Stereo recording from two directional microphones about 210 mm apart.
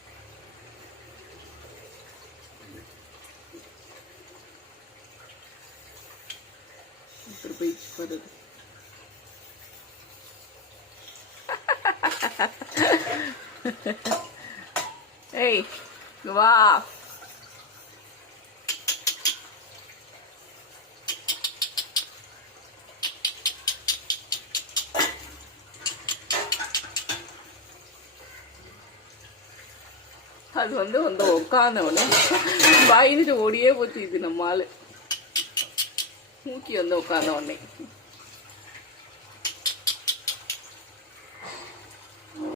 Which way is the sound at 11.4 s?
15° left (ahead or behind).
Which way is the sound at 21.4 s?
20° left (ahead or behind).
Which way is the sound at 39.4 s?
20° left (ahead or behind).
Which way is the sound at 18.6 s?
15° left (ahead or behind).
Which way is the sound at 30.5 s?
15° left (ahead or behind).